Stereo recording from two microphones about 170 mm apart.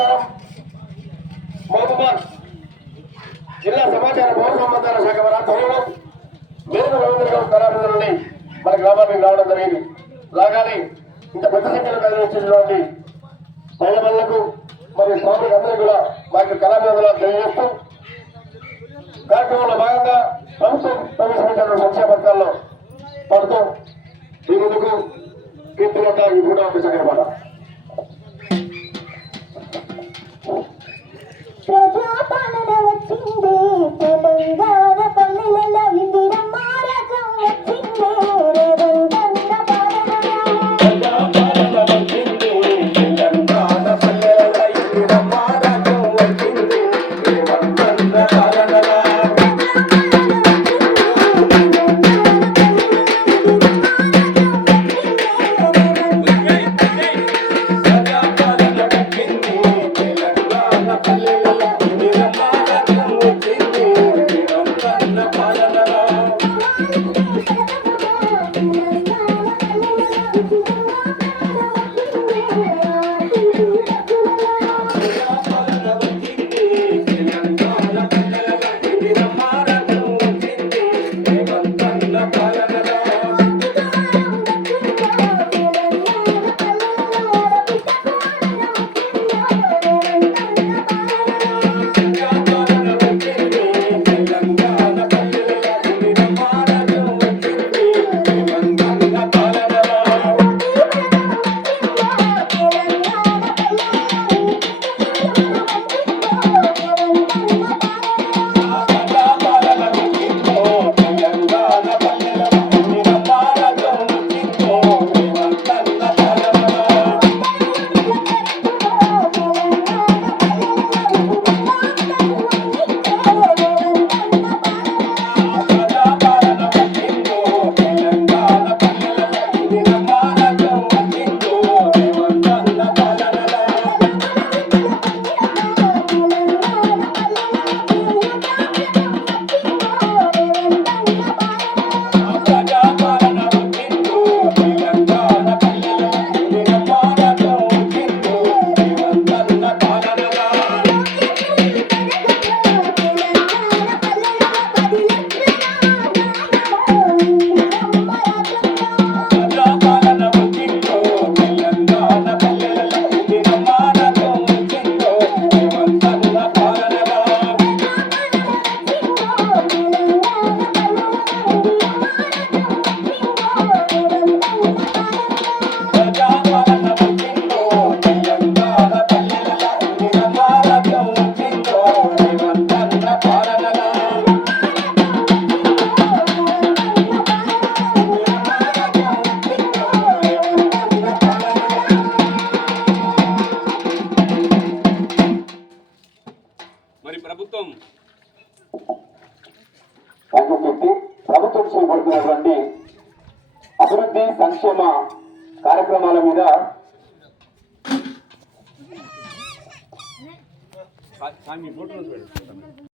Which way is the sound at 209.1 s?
5° right (ahead or behind).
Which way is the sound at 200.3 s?
Centre (ahead or behind).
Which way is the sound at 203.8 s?
Centre (ahead or behind).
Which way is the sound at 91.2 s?
65° right (ahead or behind).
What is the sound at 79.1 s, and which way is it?
Music, 55° right (ahead or behind).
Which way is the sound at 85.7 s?
35° right (ahead or behind).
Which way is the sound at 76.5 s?
50° right (ahead or behind).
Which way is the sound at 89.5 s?
50° right (ahead or behind).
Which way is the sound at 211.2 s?
25° right (ahead or behind).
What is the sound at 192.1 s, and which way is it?
Music, 30° right (ahead or behind).